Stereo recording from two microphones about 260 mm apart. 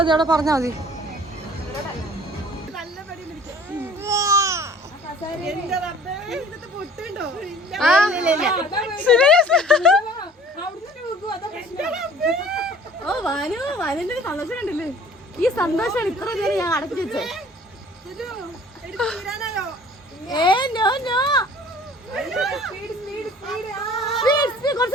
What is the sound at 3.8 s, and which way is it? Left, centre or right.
Babbling, centre.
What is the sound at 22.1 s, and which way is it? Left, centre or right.
A woman's voice, centre.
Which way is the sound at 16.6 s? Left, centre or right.
Centre.